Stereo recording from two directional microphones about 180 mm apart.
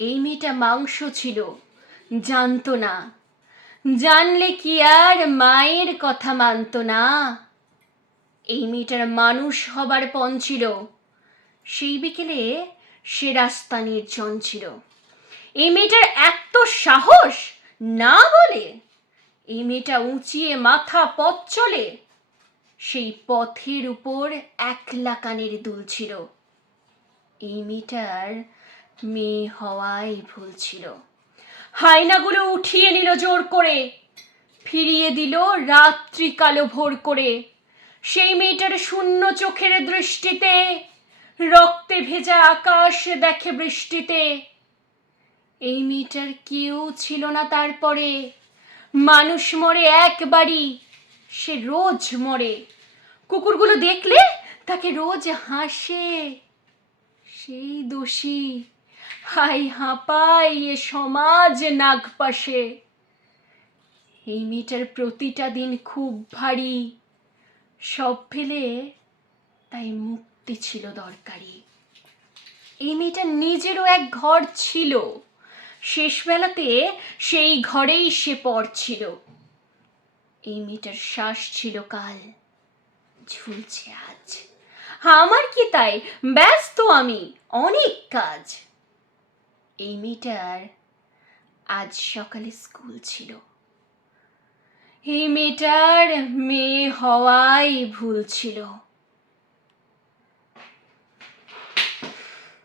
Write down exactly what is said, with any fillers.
এই মেয়েটা মাংস ছিল, জানতো না, জানলে কি আর মায়ের কথা মানতো না। এই মেয়েটার মানুষ হবার পণ ছিল, সেই বিকেলে সে রাস্তা নির্জন ছিল। এই মেয়েটার এত সাহস না বলে, এই মেয়েটা উঁচিয়ে মাথা পথ চলে, সেই পথের উপর একলা কানের দুল ছিল। এই মেয়েটার মেয়ে হওয়াই ভুল ছিল। হায়নাগুলো উঠিয়ে নিল জোর করে, ফিরিয়ে দিল রাত্রি কালো ভোর করে। সেই মেয়েটার শূন্য চোখের দৃষ্টিতে রক্তে ভেজা আকাশ দেখে বৃষ্টিতে। এই মেয়েটার কেউ ছিল না তারপরে, মানুষ মরে একবারই, সে রোজ মরে। কুকুরগুলো দেখলে তাকে রোজ হাসে, সেই দোষী হাই হাঁপাই এ সমাজ নাগপাশে। এই মেয়েটার প্রতিটা দিন খুব ভারী, সব ফেলে তাই মুক্তি ছিল দরকারি। এই মেয়েটার নিজেরও এক ঘর ছিল, শেষবেলাতে সেই ঘরেই সে পড়ছিল। এই মেয়েটার শ্বাস ছিল কাল, ঝুলছে আজ। আমার কি তাই, ব্যস্ত আমি, অনেক কাজ। এই মেয়েটার আজ সকালে স্কুল ছিল। এই মেয়েটার মেয়ে হওয়াই ভুল ছিল।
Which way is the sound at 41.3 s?
15° left (ahead or behind).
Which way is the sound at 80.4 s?
15° left (ahead or behind).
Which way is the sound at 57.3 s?
15° left (ahead or behind).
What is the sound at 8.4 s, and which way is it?
A woman's voice, 15° left (ahead or behind).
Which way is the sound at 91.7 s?
15° left (ahead or behind).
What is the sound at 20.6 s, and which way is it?
Speech, 15° left (ahead or behind).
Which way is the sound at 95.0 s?
15° left (ahead or behind).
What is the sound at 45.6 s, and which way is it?
A woman's voice, 15° left (ahead or behind).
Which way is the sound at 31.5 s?
15° left (ahead or behind).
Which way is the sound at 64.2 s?
15° left (ahead or behind).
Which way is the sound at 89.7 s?
15° left (ahead or behind).